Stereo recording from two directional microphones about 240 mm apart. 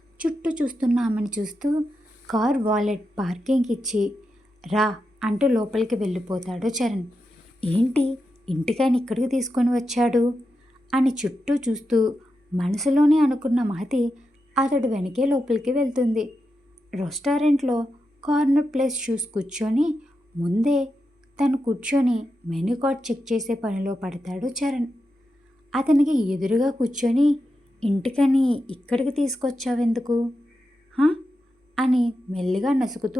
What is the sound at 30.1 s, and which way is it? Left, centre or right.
Speech, centre.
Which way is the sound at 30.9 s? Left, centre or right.
Centre.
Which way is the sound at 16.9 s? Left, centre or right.
Centre.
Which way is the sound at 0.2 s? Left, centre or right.
Centre.